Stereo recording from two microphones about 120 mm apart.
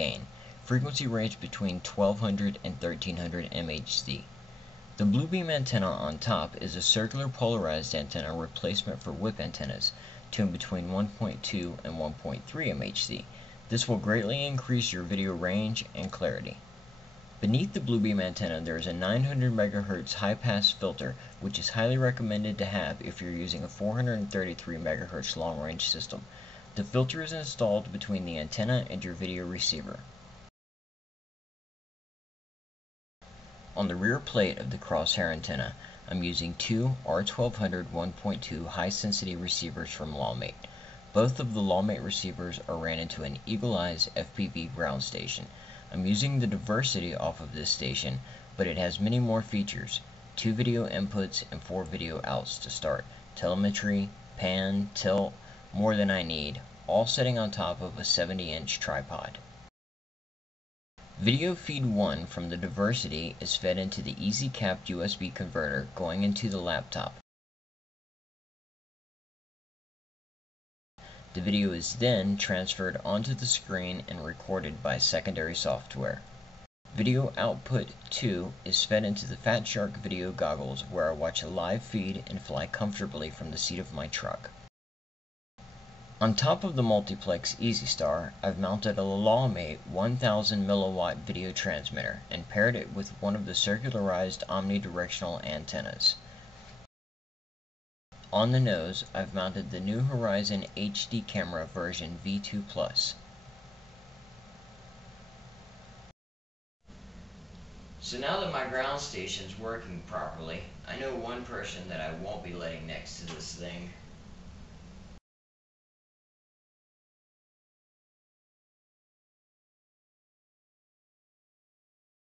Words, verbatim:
gain. Frequency range between twelve hundred and thirteen hundred M H Z. The Bluebeam antenna on top is a circular polarized antenna replacement for whip antennas, tuned between one point two and one point three M H Z. This will greatly increase your video range and clarity. Beneath the Bluebeam antenna there is a nine hundred megahertz high-pass filter, which is highly recommended to have if you're using a four hundred thirty-three megahertz long-range system. The filter is installed between the antenna and your video receiver. On the rear plate of the Crosshair antenna, I'm using two R twelve hundred one point two high-sensity receivers from Lawmate. Both of the Lawmate receivers are ran into an Eagle Eyes F P V ground station. I'm using the Diversity off of this station, but it has many more features. Two video inputs and four video outs to start. Telemetry, pan, tilt, more than I need, all sitting on top of a seventy inch tripod. Video feed one from the Diversity is fed into the EasyCap U S B converter going into the laptop. The video is then transferred onto the screen and recorded by secondary software. Video output two is fed into the Fat Shark video goggles, where I watch a live feed and fly comfortably from the seat of my truck. On top of the Multiplex EasyStar, I've mounted a Lawmate one thousand milliwatt video transmitter and paired it with one of the circularized omnidirectional antennas. On the nose, I've mounted the New Horizon H D camera version V two plus. So now that my ground station's working properly, I know one person that I won't be letting next to this thing.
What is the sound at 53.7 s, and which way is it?
Speech, 45° right (ahead or behind).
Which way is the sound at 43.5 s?
5° left (ahead or behind).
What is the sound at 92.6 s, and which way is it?
Speech, 10° left (ahead or behind).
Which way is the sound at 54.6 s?
10° left (ahead or behind).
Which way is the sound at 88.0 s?
5° left (ahead or behind).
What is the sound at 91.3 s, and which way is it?
Speech, 45° right (ahead or behind).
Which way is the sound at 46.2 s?
15° left (ahead or behind).